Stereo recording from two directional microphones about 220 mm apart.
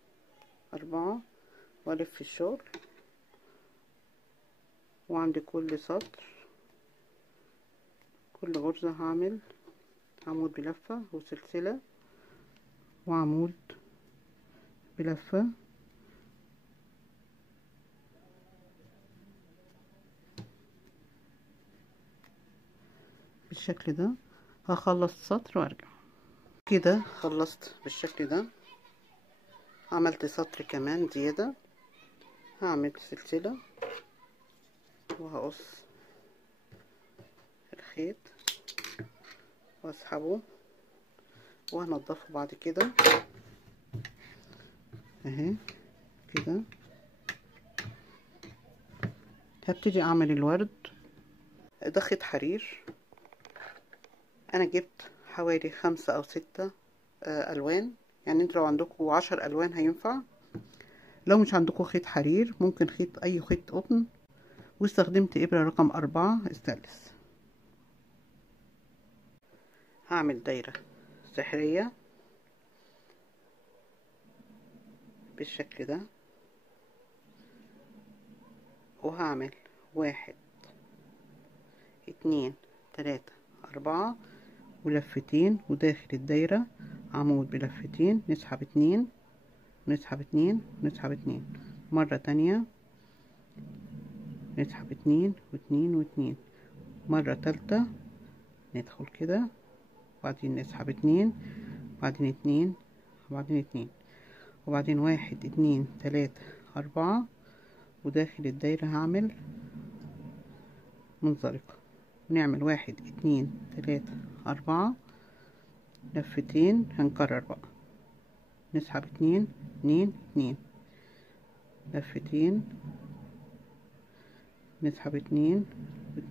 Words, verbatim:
أربعة وألف الشغل وعند كل سطر كل غرزة هعمل عمود بلفة وسلسلة وعمود بلفة بالشكل ده. هخلص سطر وارجع. كده خلصت بالشكل ده، عملت سطر كمان زيادة، هعمل سلسلة وهقص الخيط واسحبه وهنضفه بعد كده اهي كده. هبتدي اعمل الورد. ده خيط حرير، انا جبت حوالي خمسة او ستة آه الوان، يعني انتوا لو عندكم عشر الوان هينفع. لو مش عندكم خيط حرير ممكن خيط اي خيط قطن، واستخدمت ابرة رقم اربعة استانلس. هعمل دايرة سحرية بالشكل ده، وهعمل واحد اتنين تلاتة اربعة ولفتين، وداخل الدايرة عمود بلفتين، نسحب اتنين نسحب اتنين نسحب اتنين، مرة تانية نسحب اتنين واتنين واتنين، مرة تالتة ندخل كده وبعدين نسحب اتنين وبعدين اتنين وبعدين اتنين وبعدين واحد اتنين تلاتة اربعة، وداخل الدايرة هعمل منزلقة، ونعمل واحد اتنين تلاتة اربعة لفتين. هنكرر بقى، نسحب اتنين اتنين اتنين لفتين، نسحب اتنين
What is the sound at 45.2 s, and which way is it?
Speech, 15° left (ahead or behind).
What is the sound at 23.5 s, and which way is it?
A woman's voice, 15° left (ahead or behind).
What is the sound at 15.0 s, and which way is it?
Speech, 10° left (ahead or behind).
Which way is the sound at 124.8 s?
10° left (ahead or behind).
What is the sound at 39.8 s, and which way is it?
Speech, 10° left (ahead or behind).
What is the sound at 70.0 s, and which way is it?
Speech, 10° left (ahead or behind).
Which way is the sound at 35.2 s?
10° left (ahead or behind).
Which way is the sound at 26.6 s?
15° left (ahead or behind).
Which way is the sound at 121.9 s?
10° left (ahead or behind).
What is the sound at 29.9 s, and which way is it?
Speech, 15° left (ahead or behind).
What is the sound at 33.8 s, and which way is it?
Stir, 35° left (ahead or behind).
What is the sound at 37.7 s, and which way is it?
Finger snapping, 10° left (ahead or behind).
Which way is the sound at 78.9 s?
10° left (ahead or behind).